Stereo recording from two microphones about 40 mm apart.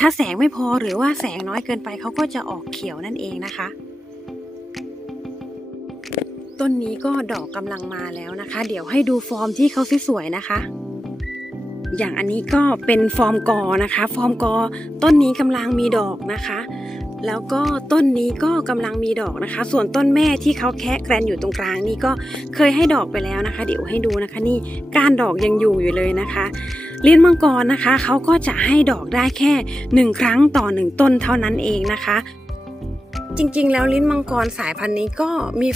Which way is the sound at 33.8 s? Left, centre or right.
Centre.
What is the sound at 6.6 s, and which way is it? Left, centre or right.
Speech, left.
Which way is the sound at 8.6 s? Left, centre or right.
Centre.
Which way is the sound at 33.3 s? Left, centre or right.
Right.